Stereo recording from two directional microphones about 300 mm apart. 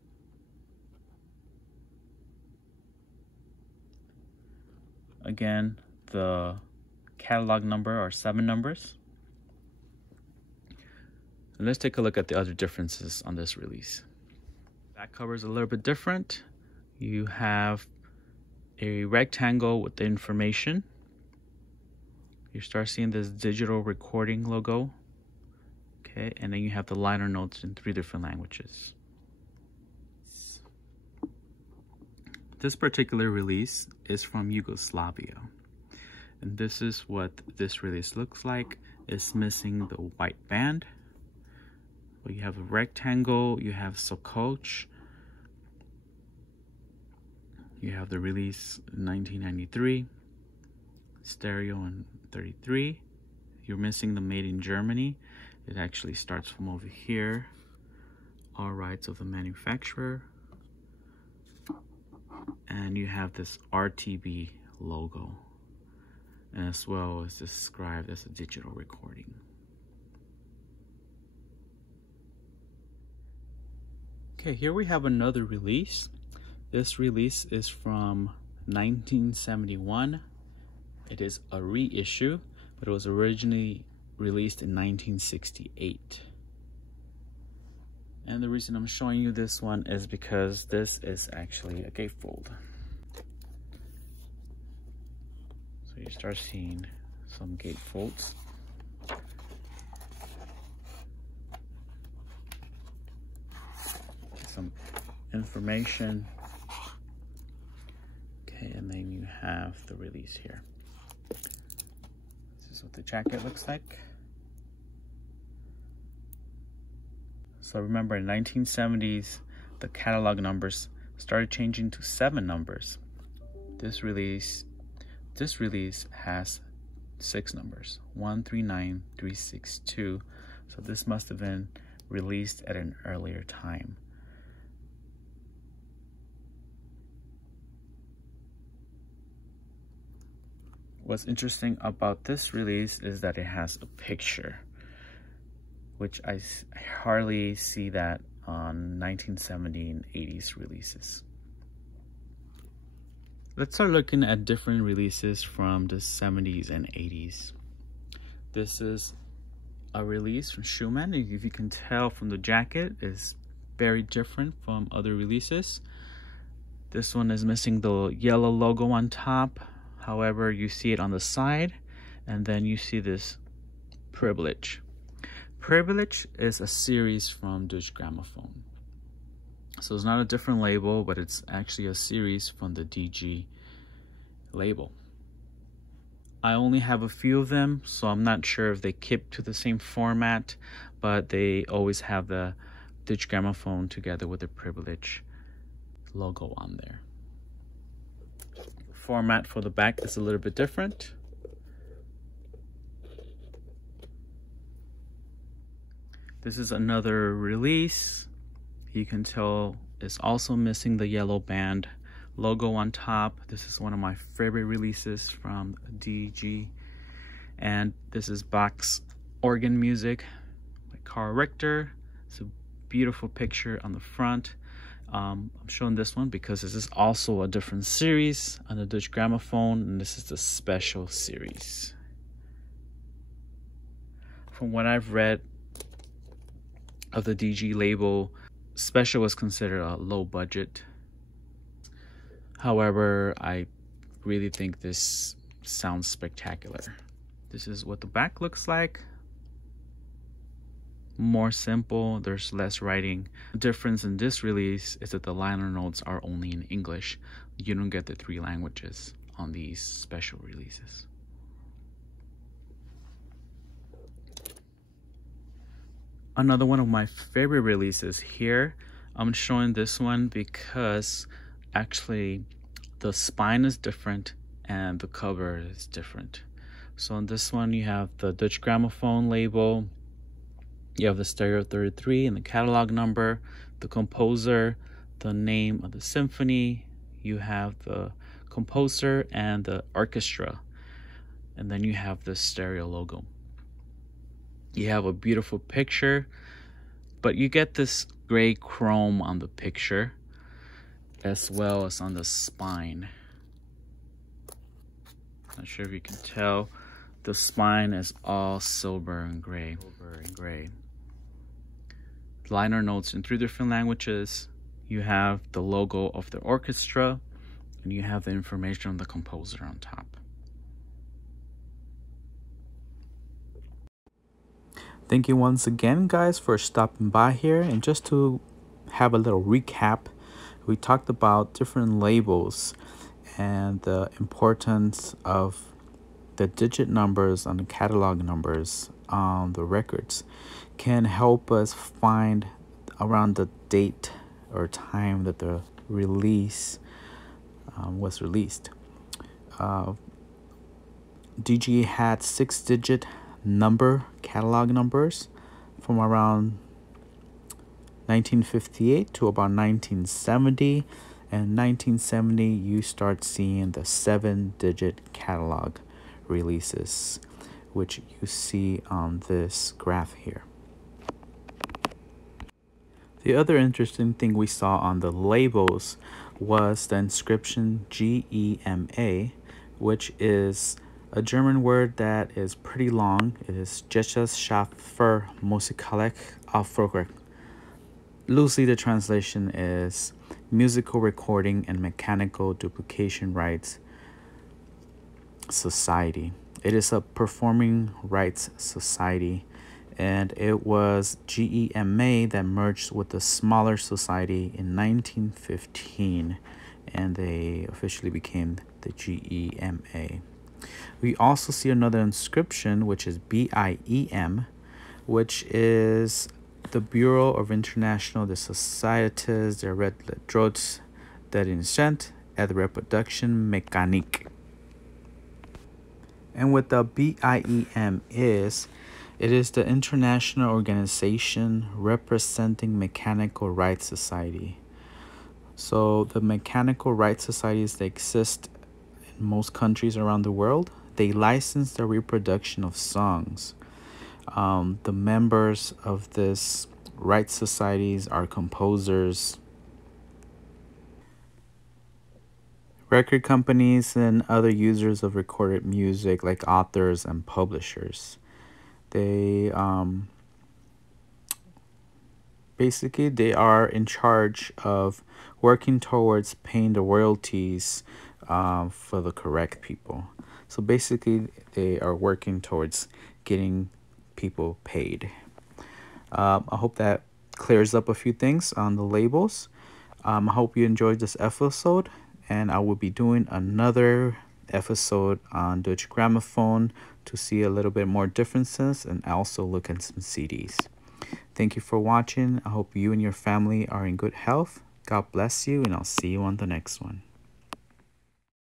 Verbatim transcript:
Again, the catalog number are seven numbers. Let's take a look at the other differences on this release. Back cover is a little bit different. You have a rectangle with the information. You start seeing this digital recording logo. Okay, and then you have the liner notes in three different languages. This particular release is from Yugoslavia. And this is what this release looks like. It's missing the white band. Well, you have a rectangle, you have Sokoch. You have the release in nineteen ninety-three, stereo in thirty-three. You're missing the made in Germany. It actually starts from over here. All rights of the manufacturer. And you have this R T B logo. And as well as described as a digital recording. Okay, here we have another release. This release is from nineteen seventy-one. It is a reissue, but it was originally released in nineteen sixty-eight. And the reason I'm showing you this one is because this is actually a gatefold. So you start seeing some gatefolds. Some information. Okay, and then you have the release here. This is what the jacket looks like. So remember, in nineteen seventies, the catalog numbers started changing to seven numbers. This release, this release has six numbers, one three nine three six two. So this must have been released at an earlier time. What's interesting about this release is that it has a picture, which I hardly see that on nineteen seventy and eighties releases. Let's start looking at different releases from the seventies and eighties. This is a release from Schumann. If you can tell from the jacket, it's very different from other releases. This one is missing the yellow logo on top. However, you see it on the side, and then you see this Privilege. Privilege is a series from Deutsche Grammophon. So it's not a different label, but it's actually a series from the D G label. I only have a few of them, so I'm not sure if they keep to the same format, but they always have the Deutsche Grammophon together with the Privilege logo on there. Format for the back is a little bit different. This is another release. You can tell it's also missing the yellow band logo on top. This is one of my favorite releases from D G. And this is Bach's Organ Music by Karl Richter. It's a beautiful picture on the front. Um, I'm showing this one because this is also a different series on the Deutsche Grammophon, and this is the special series. From what I've read of the D G label, special was considered a low budget. However, I really think this sounds spectacular. This is what the back looks like. More simple, there's less writing. The difference in this release is that the liner notes are only in English. You don't get the three languages on these special releases. Another one of my favorite releases here. I'm showing this one because actually the spine is different and the cover is different. So on this one, you have the Dutch Gramophone label, you have the Stereo thirty-three and the catalog number, the composer, the name of the symphony, you have the composer and the orchestra, and then you have the stereo logo. You have a beautiful picture, but you get this gray chrome on the picture as well as on the spine. Not sure if you can tell, the spine is all silver and gray. Silver and gray. Liner notes in three different languages. You have the logo of the orchestra, and you have the information on the composer on top. Thank you once again, guys, for stopping by here. And just to have a little recap, we talked about different labels and the importance of the digit numbers and the catalog numbers on the records can help us find around the date or time that the release um, was released. Uh, D G had six digit number catalog numbers from around nineteen fifty-eight to about nineteen seventy, and nineteen seventy you start seeing the seven digit catalog releases, which you see on this graph here. The other interesting thing we saw on the labels was the inscription G E M A, which is a German word that is pretty long. It is Gesellschaft für musikalische Aufführung. Loosely, the translation is Musical Recording and Mechanical Duplication Rights Society. It is a performing rights society, and it was G E M A that merged with the smaller society in nineteen fifteen, and they officially became the G E M A. We also see another inscription, which is B I E M, which is the Bureau of International de Sociétés de Droits de l'Enfant et de Reproduction Mécanique. And what the B I E M is, it is the International Organization Representing Mechanical Rights Society. So the mechanical rights societies that exist in most countries around the world, they license the reproduction of songs. Um, the members of this rights societies are composers, record companies, and other users of recorded music like authors and publishers. They um, basically they are in charge of working towards paying the royalties uh, for the correct people. So basically they are working towards getting people paid. Um, I hope that clears up a few things on the labels. Um, I hope you enjoyed this episode, and I will be doing another episode on Dutch Gramophone to see a little bit more differences and also look at some C Ds. Thank you for watching. I hope you and your family are in good health. God bless you, and I'll see you on the next one.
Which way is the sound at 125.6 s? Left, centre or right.
Centre.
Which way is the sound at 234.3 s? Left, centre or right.
Centre.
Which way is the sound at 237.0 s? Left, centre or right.
Centre.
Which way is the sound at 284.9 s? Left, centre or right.
Centre.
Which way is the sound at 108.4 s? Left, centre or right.
Centre.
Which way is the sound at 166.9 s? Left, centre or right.
Centre.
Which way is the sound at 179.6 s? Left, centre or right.
Centre.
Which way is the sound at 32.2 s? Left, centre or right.
Centre.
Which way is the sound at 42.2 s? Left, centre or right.
Centre.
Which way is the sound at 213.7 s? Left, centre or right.
Centre.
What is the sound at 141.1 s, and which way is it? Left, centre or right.
Speech, centre.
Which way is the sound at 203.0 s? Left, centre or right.
Centre.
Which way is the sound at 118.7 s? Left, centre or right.
Centre.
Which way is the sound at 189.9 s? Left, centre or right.
Centre.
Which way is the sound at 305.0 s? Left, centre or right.
Centre.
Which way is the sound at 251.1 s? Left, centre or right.
Centre.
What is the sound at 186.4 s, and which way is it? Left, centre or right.
Speech, centre.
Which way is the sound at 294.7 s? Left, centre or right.
Centre.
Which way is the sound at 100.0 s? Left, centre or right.
Centre.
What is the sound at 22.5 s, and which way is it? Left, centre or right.
Speech, centre.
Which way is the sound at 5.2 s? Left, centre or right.
Centre.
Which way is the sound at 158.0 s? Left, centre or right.
Left.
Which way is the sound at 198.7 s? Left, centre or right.
Centre.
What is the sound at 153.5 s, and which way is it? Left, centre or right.
Speech, centre.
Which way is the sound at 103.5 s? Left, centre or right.
Centre.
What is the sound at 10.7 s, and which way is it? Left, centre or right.
Whispering, centre.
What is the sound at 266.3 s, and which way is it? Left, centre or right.
Speech, centre.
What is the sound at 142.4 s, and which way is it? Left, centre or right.
Speech, centre.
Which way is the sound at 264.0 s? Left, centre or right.
Centre.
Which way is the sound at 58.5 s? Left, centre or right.
Centre.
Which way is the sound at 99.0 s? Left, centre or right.
Centre.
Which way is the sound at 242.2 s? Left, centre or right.
Centre.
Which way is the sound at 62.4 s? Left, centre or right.
Centre.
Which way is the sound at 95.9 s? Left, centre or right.
Centre.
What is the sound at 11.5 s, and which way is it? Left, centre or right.
Speech, centre.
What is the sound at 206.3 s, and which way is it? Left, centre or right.
Speech, centre.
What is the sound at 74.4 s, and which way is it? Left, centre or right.
Speech, centre.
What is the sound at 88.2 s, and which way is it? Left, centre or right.
Speech, centre.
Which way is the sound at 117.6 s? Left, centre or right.
Centre.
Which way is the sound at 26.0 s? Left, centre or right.
Centre.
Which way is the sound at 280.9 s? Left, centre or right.
Centre.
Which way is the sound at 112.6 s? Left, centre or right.
Centre.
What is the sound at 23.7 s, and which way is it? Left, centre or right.
Speech, centre.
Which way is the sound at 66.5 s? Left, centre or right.
Centre.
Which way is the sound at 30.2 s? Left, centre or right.
Centre.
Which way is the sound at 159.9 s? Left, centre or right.
Centre.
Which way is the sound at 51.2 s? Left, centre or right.
Centre.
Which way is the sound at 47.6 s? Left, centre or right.
Centre.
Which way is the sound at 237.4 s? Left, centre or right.
Centre.